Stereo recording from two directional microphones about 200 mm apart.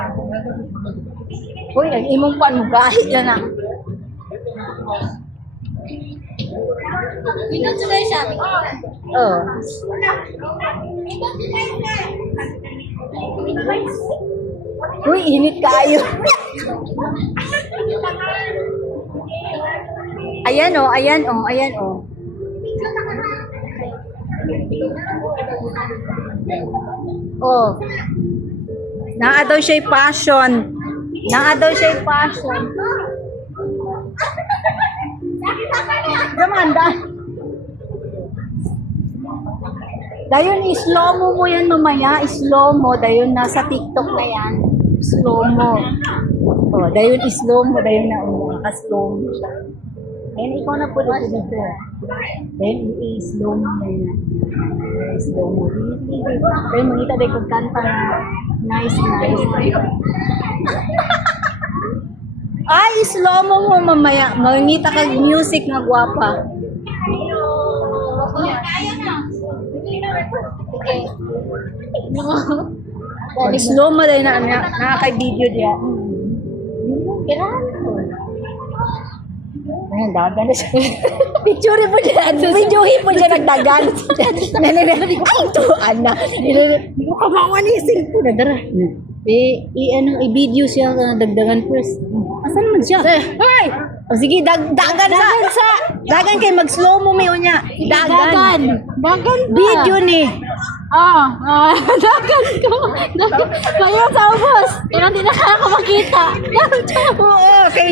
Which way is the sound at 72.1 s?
Centre (ahead or behind).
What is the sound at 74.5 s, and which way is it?
A woman's voice, 5° right (ahead or behind).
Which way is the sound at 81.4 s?
15° right (ahead or behind).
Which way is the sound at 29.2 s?
Centre (ahead or behind).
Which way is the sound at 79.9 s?
20° right (ahead or behind).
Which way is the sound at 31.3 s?
10° left (ahead or behind).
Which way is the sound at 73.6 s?
25° right (ahead or behind).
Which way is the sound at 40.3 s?
15° right (ahead or behind).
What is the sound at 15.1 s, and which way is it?
A woman's voice, 15° right (ahead or behind).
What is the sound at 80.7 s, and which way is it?
Speech, 35° right (ahead or behind).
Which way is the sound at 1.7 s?
15° right (ahead or behind).